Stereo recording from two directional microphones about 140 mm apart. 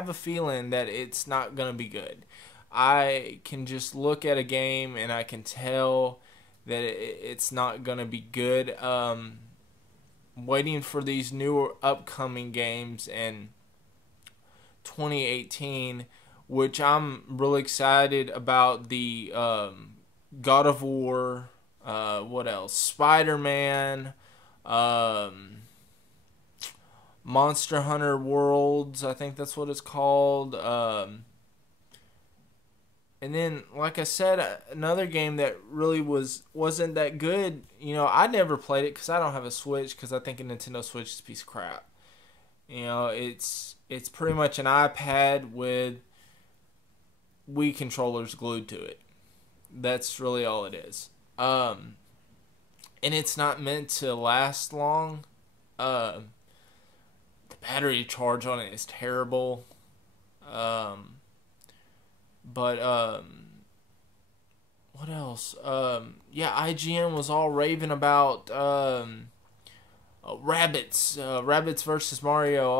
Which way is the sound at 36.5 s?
25° left (ahead or behind).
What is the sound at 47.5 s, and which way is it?
Speech, 30° left (ahead or behind).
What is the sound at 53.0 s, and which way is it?
Speech, 35° left (ahead or behind).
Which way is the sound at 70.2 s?
30° left (ahead or behind).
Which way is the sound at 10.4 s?
25° left (ahead or behind).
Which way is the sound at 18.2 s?
25° left (ahead or behind).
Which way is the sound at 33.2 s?
30° left (ahead or behind).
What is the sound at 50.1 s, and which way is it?
Speech, 30° left (ahead or behind).